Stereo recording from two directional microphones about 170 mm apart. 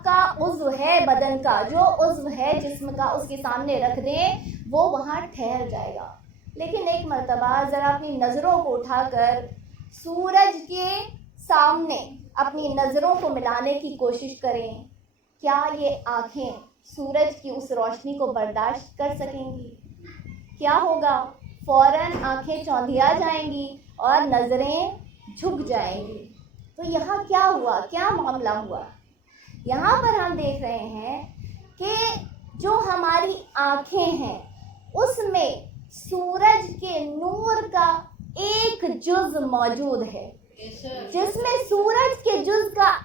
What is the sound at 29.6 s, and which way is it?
A woman's voice, 15° right (ahead or behind).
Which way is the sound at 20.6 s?
10° right (ahead or behind).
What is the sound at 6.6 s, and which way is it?
A child's voice, 15° right (ahead or behind).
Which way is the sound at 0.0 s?
15° right (ahead or behind).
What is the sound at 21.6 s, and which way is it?
A woman's voice, 15° right (ahead or behind).